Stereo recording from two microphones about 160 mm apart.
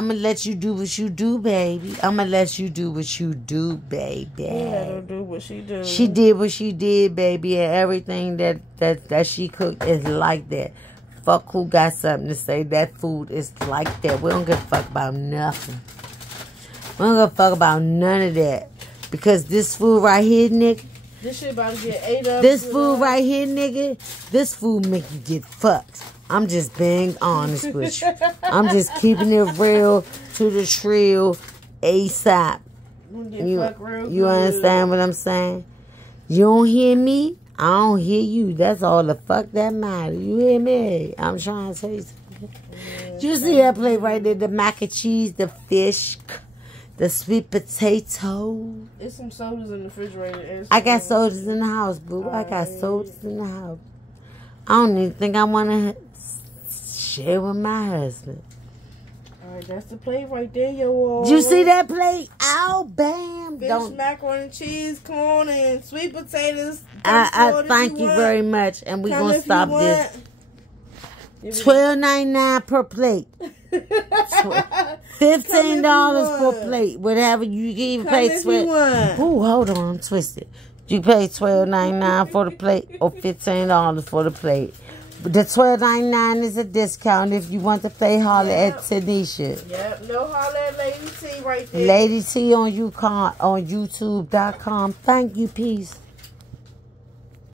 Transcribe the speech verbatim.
I'm gonna let you do what you do, baby. I'm gonna let you do what you do, baby. Yeah, don't do what she do. She did what she did, baby, and everything that, that, that she cooked is like that. Fuck who got something to say. That food is like that. We don't give a fuck about nothing. We don't give a fuck about none of that. Because this food right here, nigga. This shit about to get ate up. This food up. right here, nigga. This food make you get fucked. I'm just being honest with you. I'm just keeping it real to the trill ASAP. You, you understand what I'm saying? You don't hear me? I don't hear you. That's all the fuck that matters. You hear me? I'm trying to tell you something. Yeah, you see that plate right there? The mac and cheese, the fish, the sweet potato. There's some sodas in the refrigerator. I got sodas in the house, boo. I got sodas in the house. I don't even think I want to share with my husband. All right, that's the plate right there, yo. Did you see that plate? Oh, bam. Fish, Don't. macaroni and cheese, corn, and sweet potatoes. I, I thank you, you very much. And we're going to stop this. twelve ninety-nine per plate. fifteen dollars per plate. Whatever. You can even pay twelve. Ooh, hold on. I'm twisted. You pay twelve ninety-nine for the plate or fifteen dollars for the plate. The twelve ninety-nine is a discount if you want to play holler yep. at Tanisha. Yep, no holler at Lady T right there. Lady T on, you on YouTube dot com. Thank you, peace.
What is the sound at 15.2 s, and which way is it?
Speech, 10° left (ahead or behind).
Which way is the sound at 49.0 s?
40° left (ahead or behind).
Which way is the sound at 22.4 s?
Centre (ahead or behind).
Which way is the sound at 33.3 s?
20° left (ahead or behind).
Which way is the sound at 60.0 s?
45° left (ahead or behind).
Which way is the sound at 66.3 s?
75° left (ahead or behind).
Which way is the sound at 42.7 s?
10° right (ahead or behind).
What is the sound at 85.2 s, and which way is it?
Speech, 20° left (ahead or behind).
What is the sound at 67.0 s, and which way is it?
Speech, 10° right (ahead or behind).